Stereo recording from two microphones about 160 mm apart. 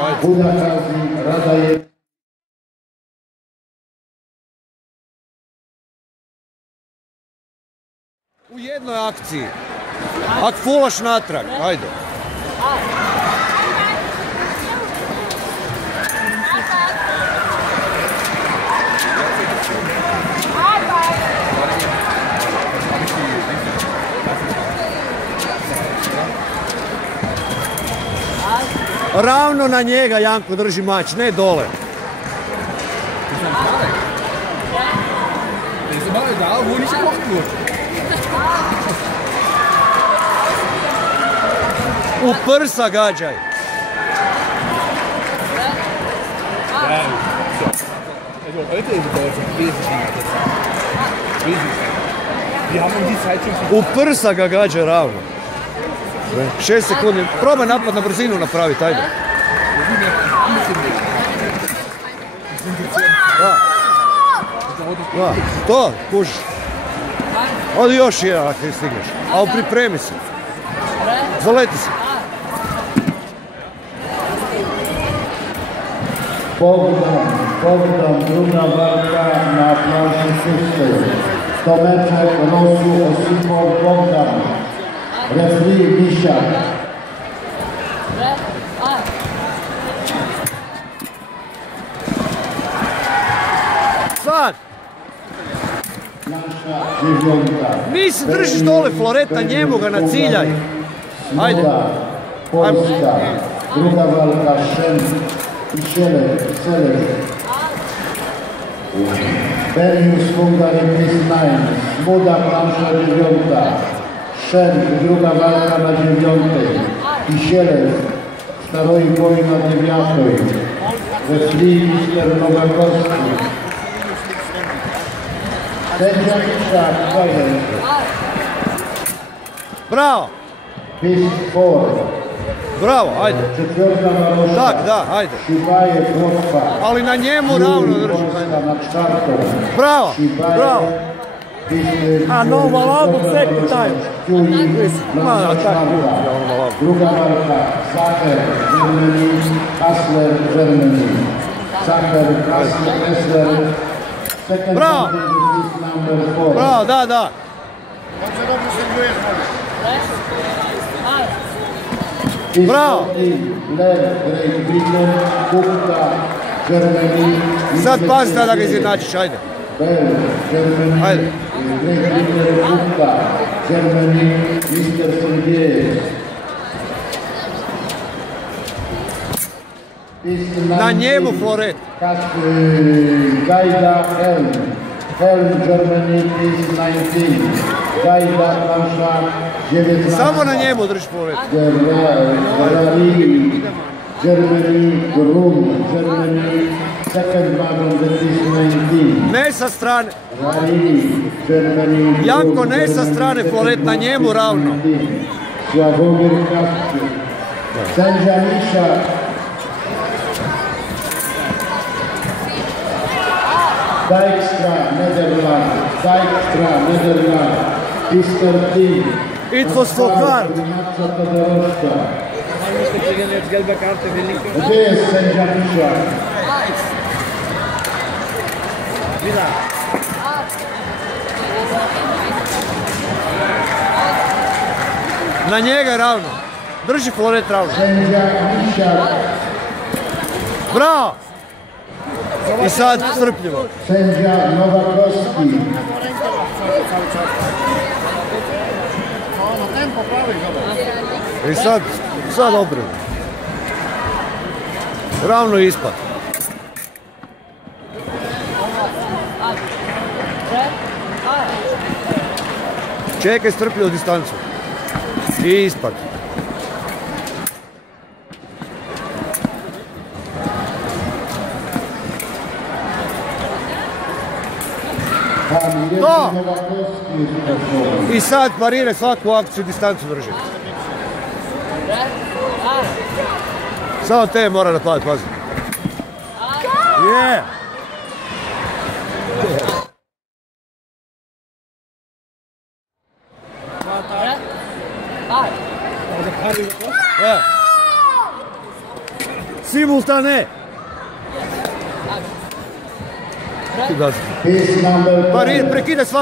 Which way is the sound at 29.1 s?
10° right (ahead or behind).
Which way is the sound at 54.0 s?
Centre (ahead or behind).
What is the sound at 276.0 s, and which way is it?
Speech, 10° right (ahead or behind).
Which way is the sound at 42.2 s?
5° right (ahead or behind).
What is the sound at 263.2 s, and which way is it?
Speech, 5° right (ahead or behind).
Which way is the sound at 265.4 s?
5° right (ahead or behind).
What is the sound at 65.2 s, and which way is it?
Speech, centre (ahead or behind).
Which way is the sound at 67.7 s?
5° right (ahead or behind).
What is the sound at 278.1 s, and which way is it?
Speech, centre (ahead or behind).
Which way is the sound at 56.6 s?
Centre (ahead or behind).